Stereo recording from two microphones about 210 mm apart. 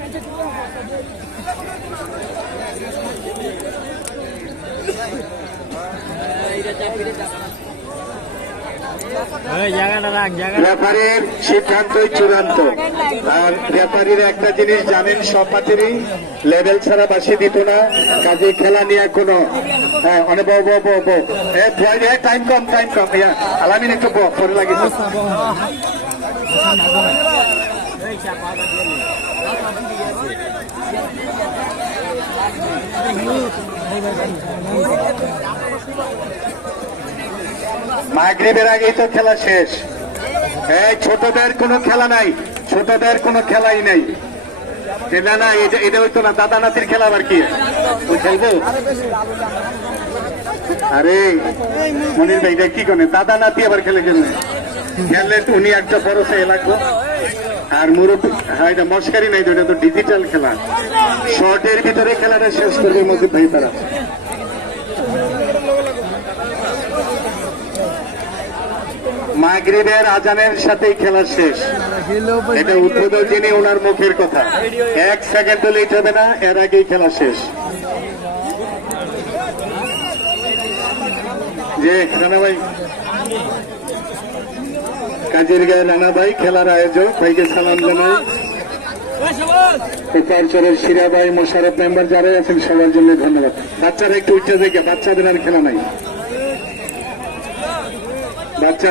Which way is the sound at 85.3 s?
50° left (ahead or behind).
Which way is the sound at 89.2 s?
35° left (ahead or behind).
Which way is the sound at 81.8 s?
50° left (ahead or behind).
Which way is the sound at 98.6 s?
45° left (ahead or behind).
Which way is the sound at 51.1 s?
45° left (ahead or behind).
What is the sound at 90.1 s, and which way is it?
A man's voice, 55° left (ahead or behind).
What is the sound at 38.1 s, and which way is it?
A man's voice, 40° left (ahead or behind).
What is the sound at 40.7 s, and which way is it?
A man's voice, 45° left (ahead or behind).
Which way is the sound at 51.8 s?
35° left (ahead or behind).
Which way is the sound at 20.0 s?
50° left (ahead or behind).